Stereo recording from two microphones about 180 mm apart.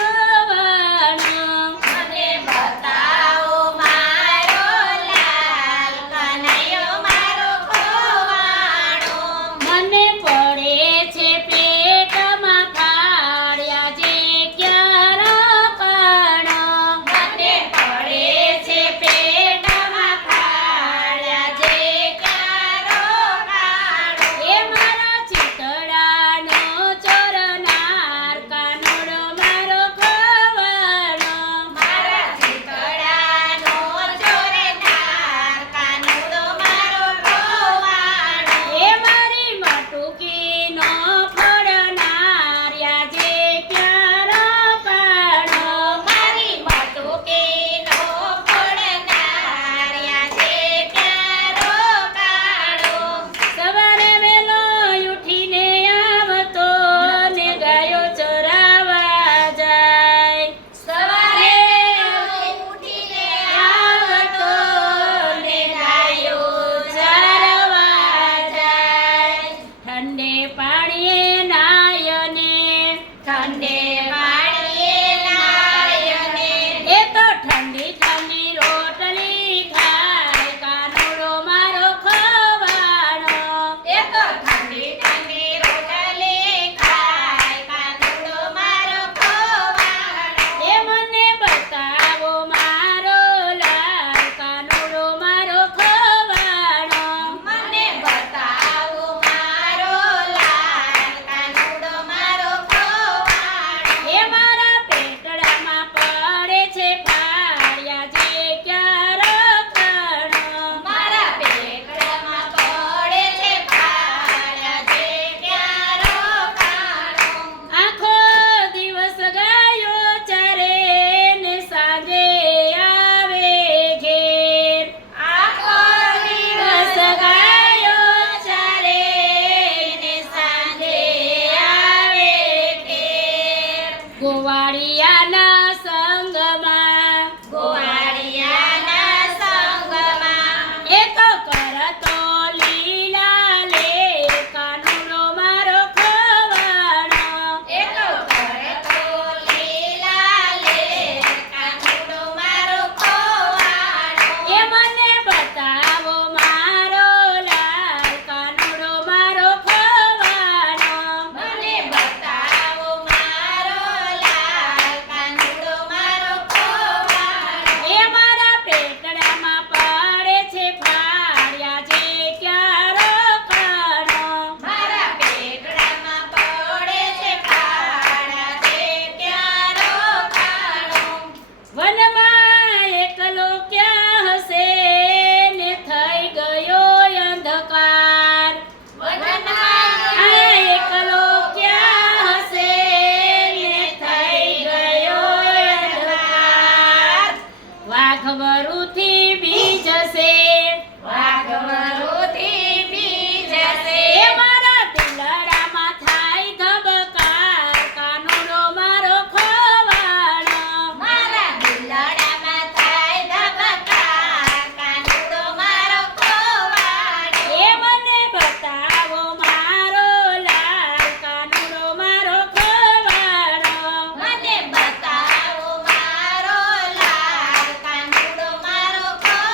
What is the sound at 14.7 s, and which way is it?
Female singing, 25° left (ahead or behind).